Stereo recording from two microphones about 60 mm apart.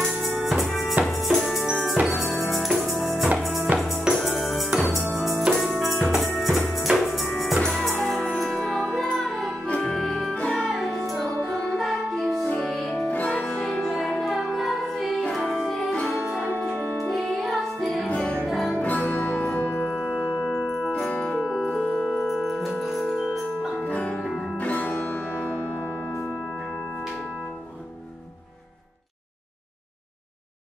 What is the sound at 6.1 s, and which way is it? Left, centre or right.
Music, centre.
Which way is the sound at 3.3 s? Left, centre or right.
Right.